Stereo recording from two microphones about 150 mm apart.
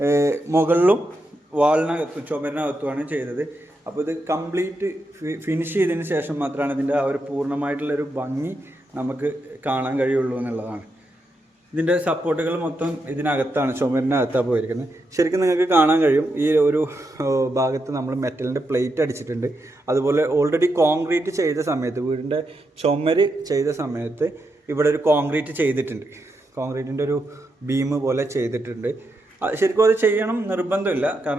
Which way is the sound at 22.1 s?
40° right (ahead or behind).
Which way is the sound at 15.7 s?
15° right (ahead or behind).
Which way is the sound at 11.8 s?
10° right (ahead or behind).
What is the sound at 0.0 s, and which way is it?
A man's voice, 20° right (ahead or behind).